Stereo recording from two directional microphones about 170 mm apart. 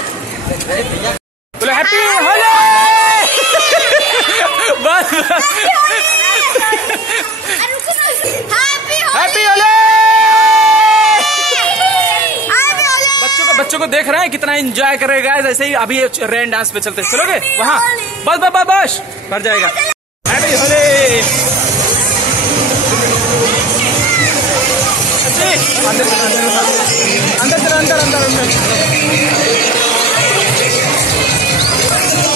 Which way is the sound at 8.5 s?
5° left (ahead or behind).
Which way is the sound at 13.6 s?
Centre (ahead or behind).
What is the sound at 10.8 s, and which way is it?
Run, centre (ahead or behind).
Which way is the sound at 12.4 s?
15° left (ahead or behind).